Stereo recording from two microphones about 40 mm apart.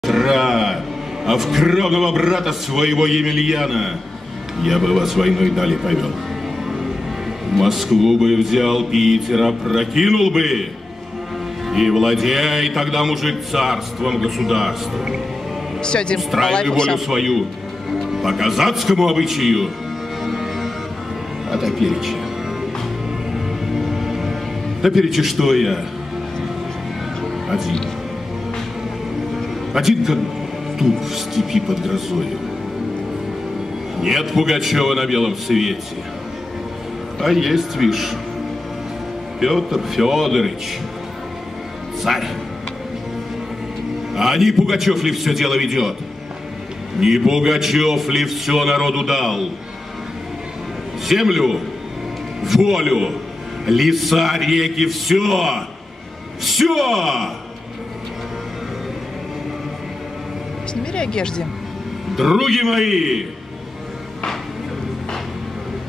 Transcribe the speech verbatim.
А в кровного брата своего Емельяна я бы вас войной далее повел. Москву бы взял, Питер опрокинул бы, и владей тогда, мужик, царством, государством. Все, Дим, устраивай волю свою по казацкому обычаю. А топереча? Топереча что я? Один. Один, как тут, в степи под грозою. Нет Пугачева на белом свете. А есть, вишь, Петр Федорович, царь. А не Пугачев ли все дело ведет? Не Пугачев ли все народу дал? Землю, волю, леса, реки, все, все! Сними реагируешь, Дим. Други мои!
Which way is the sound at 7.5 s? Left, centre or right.
Centre.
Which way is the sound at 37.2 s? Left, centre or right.
Centre.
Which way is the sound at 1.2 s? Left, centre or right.
Centre.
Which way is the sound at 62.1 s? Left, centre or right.
Centre.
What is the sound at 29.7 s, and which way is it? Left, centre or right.
A man's voice, centre.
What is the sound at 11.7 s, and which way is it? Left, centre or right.
A man's voice, centre.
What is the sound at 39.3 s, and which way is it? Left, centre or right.
A man's voice, centre.